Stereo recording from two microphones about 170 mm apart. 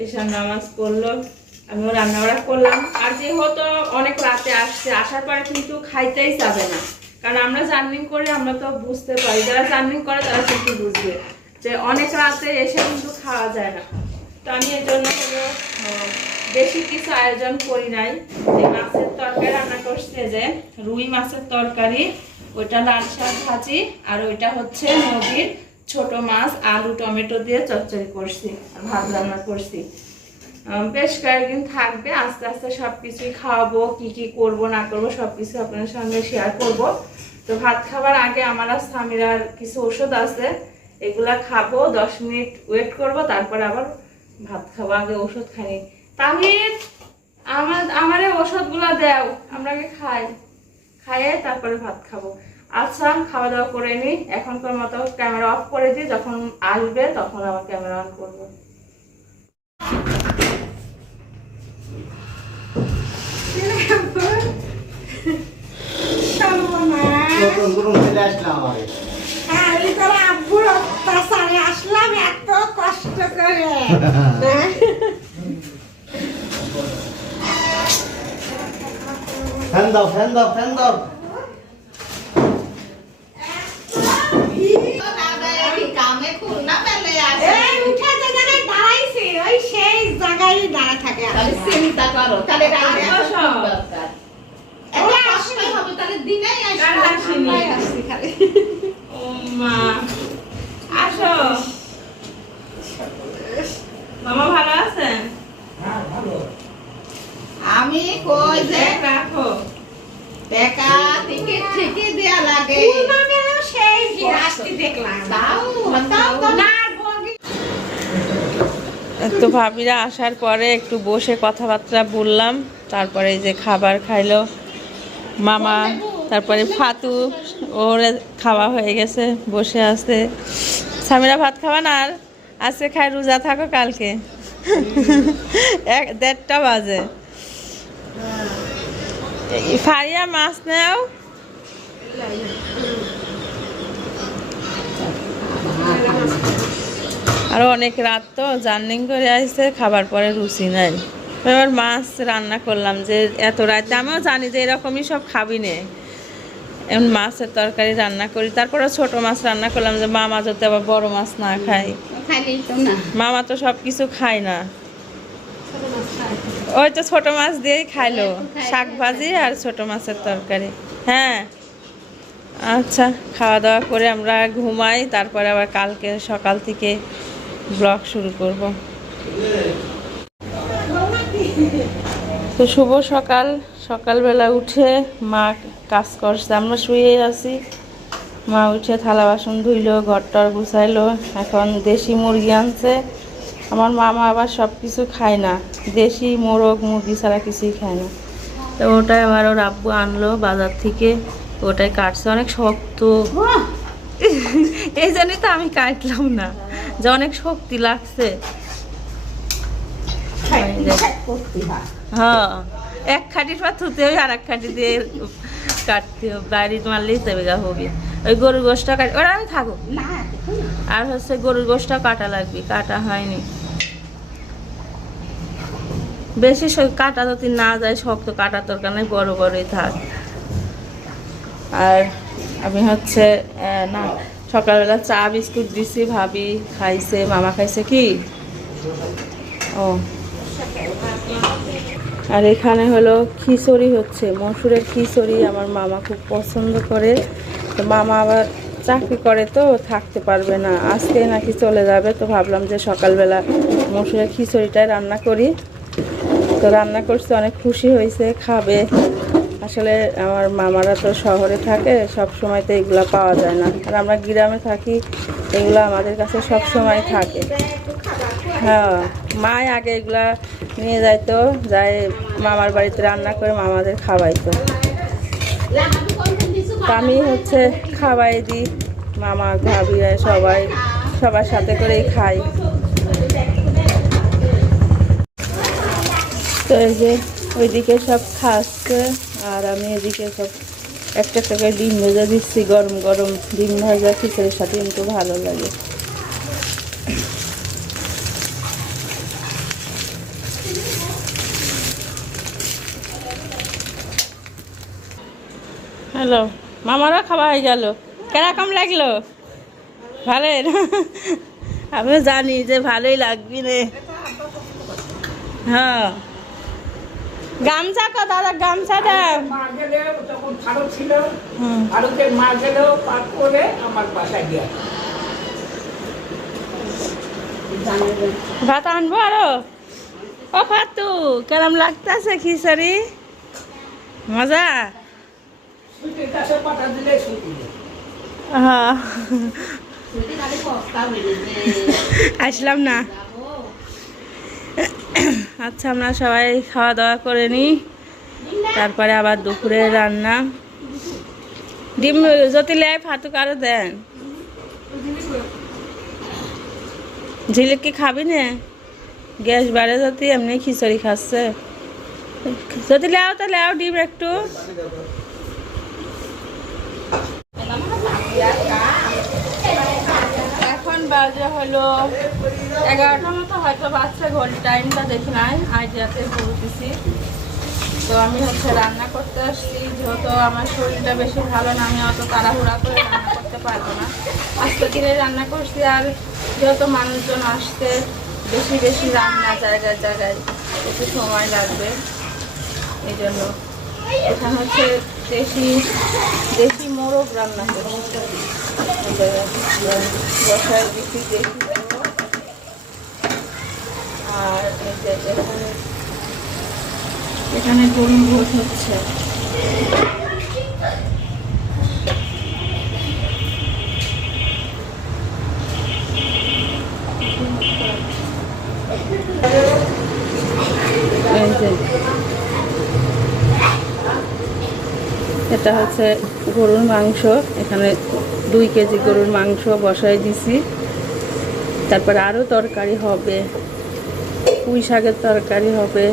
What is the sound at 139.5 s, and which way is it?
A woman's voice, 15° right (ahead or behind).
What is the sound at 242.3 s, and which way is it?
A woman's voice, centre (ahead or behind).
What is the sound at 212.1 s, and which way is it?
Speech, 5° right (ahead or behind).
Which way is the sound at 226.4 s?
15° right (ahead or behind).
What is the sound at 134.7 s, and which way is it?
A woman's voice, 5° left (ahead or behind).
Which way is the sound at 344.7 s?
5° right (ahead or behind).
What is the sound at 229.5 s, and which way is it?
A woman's voice, 5° right (ahead or behind).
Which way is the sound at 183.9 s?
5° right (ahead or behind).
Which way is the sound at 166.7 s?
5° right (ahead or behind).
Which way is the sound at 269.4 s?
10° right (ahead or behind).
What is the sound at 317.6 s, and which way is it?
A woman's voice, 5° right (ahead or behind).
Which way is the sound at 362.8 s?
10° right (ahead or behind).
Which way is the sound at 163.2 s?
5° right (ahead or behind).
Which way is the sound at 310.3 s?
10° right (ahead or behind).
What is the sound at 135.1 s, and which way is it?
A woman's voice, 10° right (ahead or behind).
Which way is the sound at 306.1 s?
5° right (ahead or behind).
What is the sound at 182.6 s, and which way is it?
A woman's voice, 5° right (ahead or behind).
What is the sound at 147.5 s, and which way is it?
A woman's voice, centre (ahead or behind).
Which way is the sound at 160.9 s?
15° left (ahead or behind).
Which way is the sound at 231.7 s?
5° right (ahead or behind).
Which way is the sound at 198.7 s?
5° right (ahead or behind).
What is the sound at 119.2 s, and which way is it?
A woman's voice, centre (ahead or behind).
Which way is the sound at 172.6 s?
Centre (ahead or behind).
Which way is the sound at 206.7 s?
5° right (ahead or behind).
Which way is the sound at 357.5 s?
10° right (ahead or behind).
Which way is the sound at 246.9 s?
15° right (ahead or behind).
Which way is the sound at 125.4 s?
Centre (ahead or behind).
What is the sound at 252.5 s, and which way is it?
Speech, 10° right (ahead or behind).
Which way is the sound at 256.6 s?
5° right (ahead or behind).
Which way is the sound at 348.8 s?
5° right (ahead or behind).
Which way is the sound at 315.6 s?
15° right (ahead or behind).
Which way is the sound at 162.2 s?
70° left (ahead or behind).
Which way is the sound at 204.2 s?
5° right (ahead or behind).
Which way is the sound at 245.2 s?
10° right (ahead or behind).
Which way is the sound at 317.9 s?
15° right (ahead or behind).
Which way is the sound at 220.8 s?
10° right (ahead or behind).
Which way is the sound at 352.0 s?
10° right (ahead or behind).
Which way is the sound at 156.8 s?
Centre (ahead or behind).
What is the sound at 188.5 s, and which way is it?
Speech, 5° right (ahead or behind).